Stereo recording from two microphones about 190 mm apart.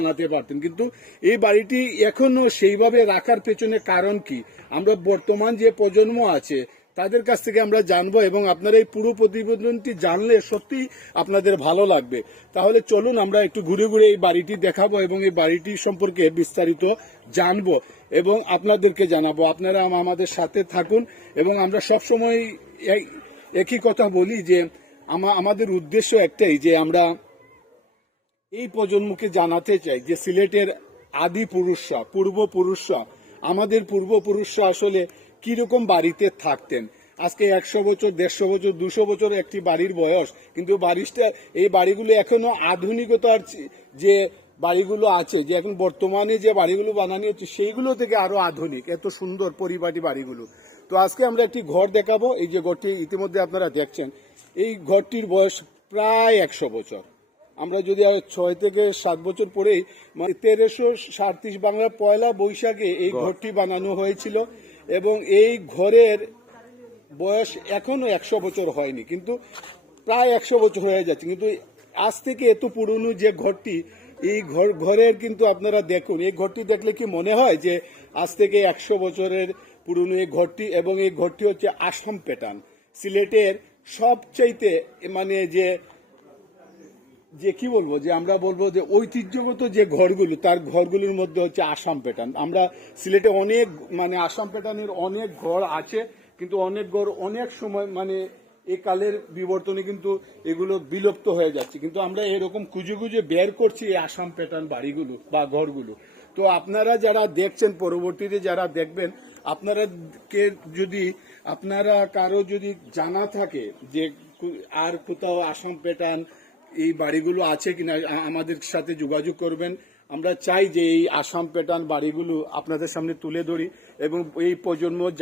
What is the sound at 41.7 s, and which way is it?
A man's voice, 35° left (ahead or behind).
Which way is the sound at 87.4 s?
45° left (ahead or behind).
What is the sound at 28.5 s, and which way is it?
Speech, 30° left (ahead or behind).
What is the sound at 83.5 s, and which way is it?
A man's voice, 45° left (ahead or behind).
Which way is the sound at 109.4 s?
30° left (ahead or behind).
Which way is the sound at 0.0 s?
55° left (ahead or behind).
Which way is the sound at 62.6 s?
40° left (ahead or behind).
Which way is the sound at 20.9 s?
50° left (ahead or behind).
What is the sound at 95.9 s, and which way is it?
Speech, 5° right (ahead or behind).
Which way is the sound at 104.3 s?
55° right (ahead or behind).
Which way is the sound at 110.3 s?
65° left (ahead or behind).